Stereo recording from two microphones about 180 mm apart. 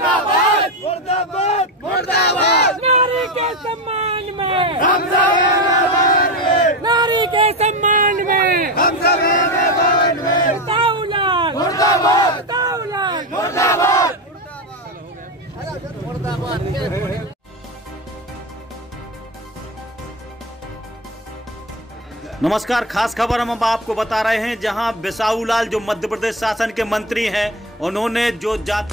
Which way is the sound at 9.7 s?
25° left (ahead or behind).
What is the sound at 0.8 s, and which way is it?
Battle cry, 35° left (ahead or behind).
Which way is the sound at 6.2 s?
45° left (ahead or behind).